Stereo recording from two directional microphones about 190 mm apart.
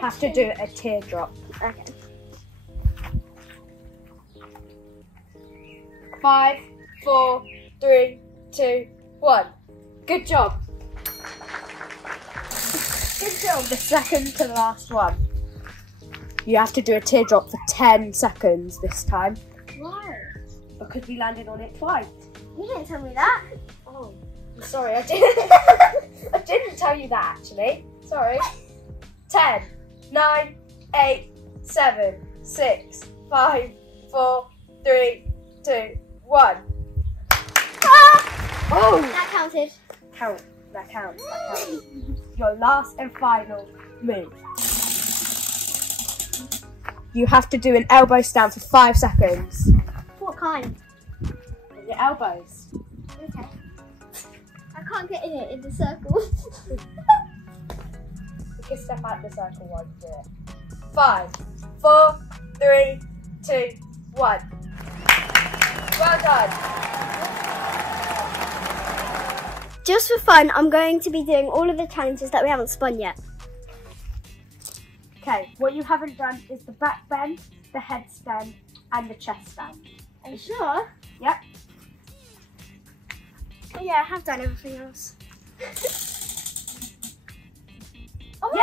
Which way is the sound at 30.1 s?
20° left (ahead or behind).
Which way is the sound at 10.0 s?
25° left (ahead or behind).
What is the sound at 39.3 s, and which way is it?
A woman's voice, 25° left (ahead or behind).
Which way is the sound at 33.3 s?
20° left (ahead or behind).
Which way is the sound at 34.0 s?
20° left (ahead or behind).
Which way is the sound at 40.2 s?
Centre (ahead or behind).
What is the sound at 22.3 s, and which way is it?
A child's voice, centre (ahead or behind).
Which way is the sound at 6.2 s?
25° left (ahead or behind).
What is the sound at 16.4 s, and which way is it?
A woman's voice, 20° left (ahead or behind).